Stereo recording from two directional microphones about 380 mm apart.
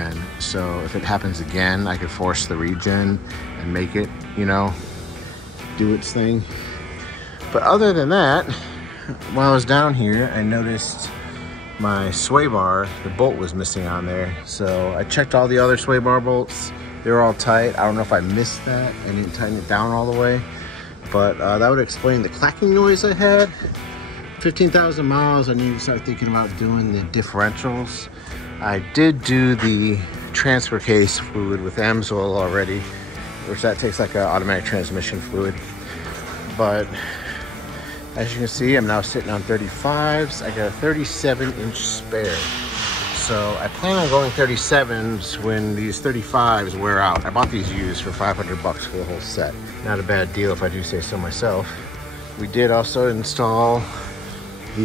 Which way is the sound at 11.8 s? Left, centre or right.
Centre.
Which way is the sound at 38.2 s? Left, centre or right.
Centre.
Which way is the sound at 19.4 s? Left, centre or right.
Centre.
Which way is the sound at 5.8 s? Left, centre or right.
Centre.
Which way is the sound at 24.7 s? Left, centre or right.
Centre.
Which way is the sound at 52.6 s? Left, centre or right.
Centre.